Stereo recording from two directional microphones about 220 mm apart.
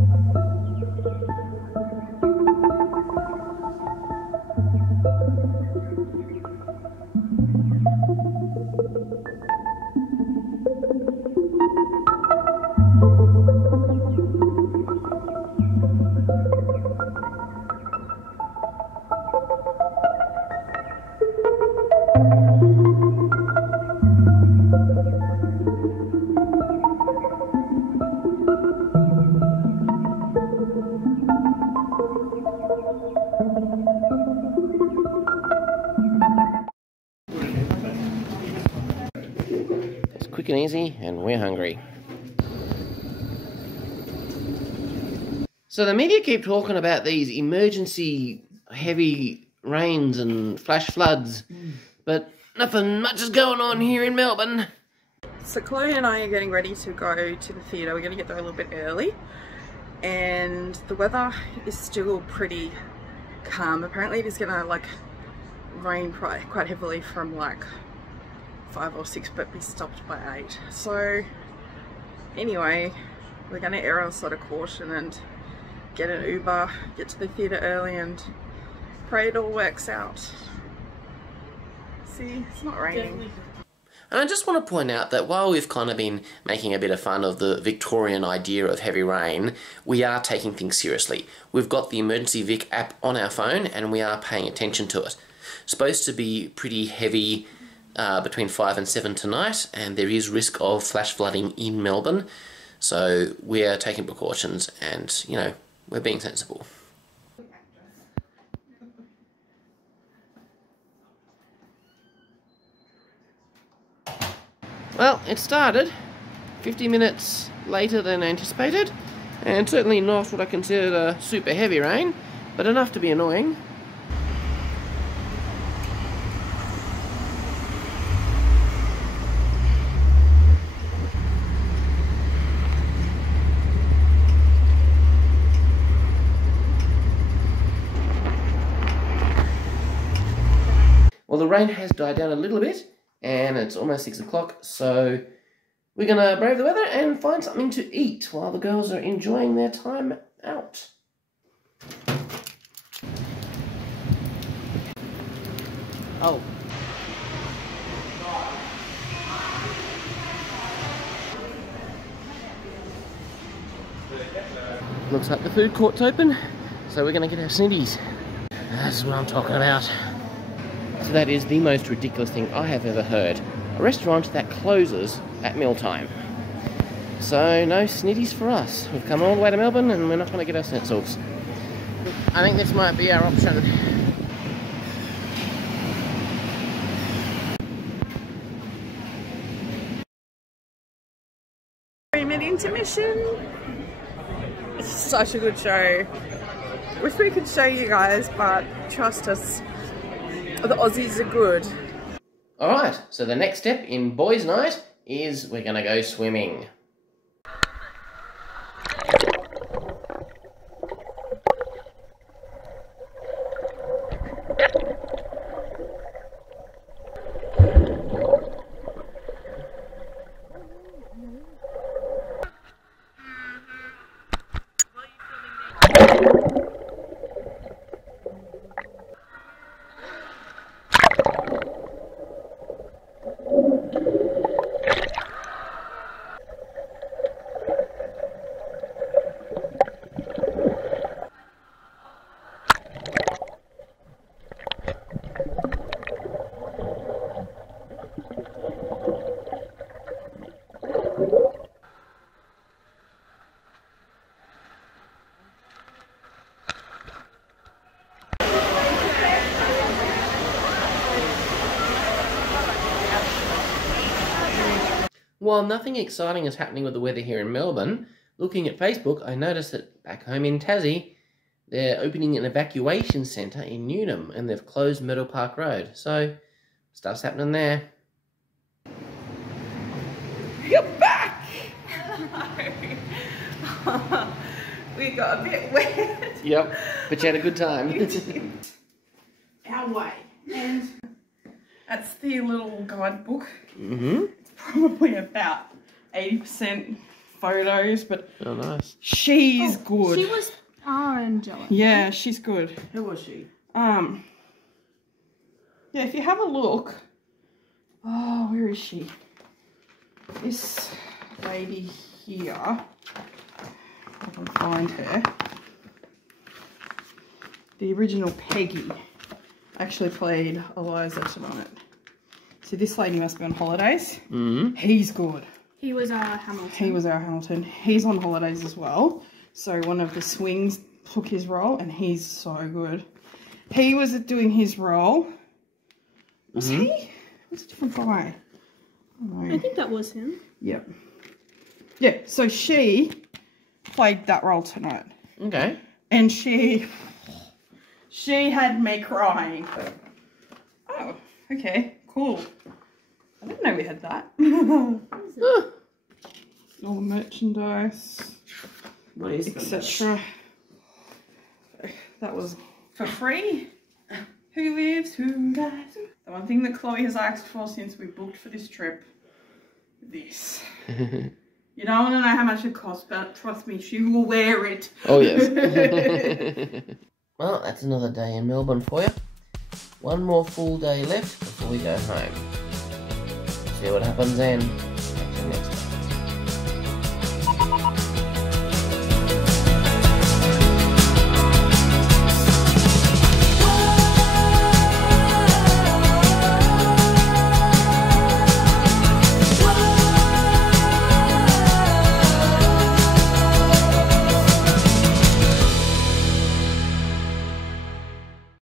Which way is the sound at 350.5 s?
Centre (ahead or behind).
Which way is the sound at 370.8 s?
5° left (ahead or behind).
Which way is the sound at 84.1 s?
Centre (ahead or behind).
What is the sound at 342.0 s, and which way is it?
A woman's voice, 35° left (ahead or behind).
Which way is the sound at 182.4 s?
15° left (ahead or behind).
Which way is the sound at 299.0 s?
40° left (ahead or behind).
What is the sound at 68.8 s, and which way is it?
Speech, 5° right (ahead or behind).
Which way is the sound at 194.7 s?
35° right (ahead or behind).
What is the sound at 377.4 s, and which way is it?
Speech, 20° right (ahead or behind).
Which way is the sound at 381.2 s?
Centre (ahead or behind).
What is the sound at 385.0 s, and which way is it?
Music, centre (ahead or behind).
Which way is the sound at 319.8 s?
35° left (ahead or behind).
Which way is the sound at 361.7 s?
25° left (ahead or behind).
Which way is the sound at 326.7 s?
35° left (ahead or behind).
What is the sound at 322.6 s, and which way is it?
Speech, 35° left (ahead or behind).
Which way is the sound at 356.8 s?
30° left (ahead or behind).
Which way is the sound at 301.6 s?
50° left (ahead or behind).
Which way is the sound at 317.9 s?
25° left (ahead or behind).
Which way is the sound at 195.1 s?
20° right (ahead or behind).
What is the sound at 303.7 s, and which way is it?
Speech, 35° left (ahead or behind).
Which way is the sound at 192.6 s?
15° right (ahead or behind).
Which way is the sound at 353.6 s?
5° right (ahead or behind).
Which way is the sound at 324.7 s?
45° left (ahead or behind).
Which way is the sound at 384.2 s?
Centre (ahead or behind).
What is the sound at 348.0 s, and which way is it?
A woman's voice, 5° right (ahead or behind).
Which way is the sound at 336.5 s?
45° left (ahead or behind).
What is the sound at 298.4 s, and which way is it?
A woman's voice, centre (ahead or behind).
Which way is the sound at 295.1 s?
5° right (ahead or behind).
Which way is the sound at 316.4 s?
Centre (ahead or behind).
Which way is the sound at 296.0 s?
Centre (ahead or behind).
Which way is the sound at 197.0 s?
10° right (ahead or behind).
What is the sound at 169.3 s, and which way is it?
Speech, 20° left (ahead or behind).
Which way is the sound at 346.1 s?
50° left (ahead or behind).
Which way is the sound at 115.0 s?
Centre (ahead or behind).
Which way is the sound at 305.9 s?
30° left (ahead or behind).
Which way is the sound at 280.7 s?
5° left (ahead or behind).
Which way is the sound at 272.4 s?
Centre (ahead or behind).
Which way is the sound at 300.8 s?
10° right (ahead or behind).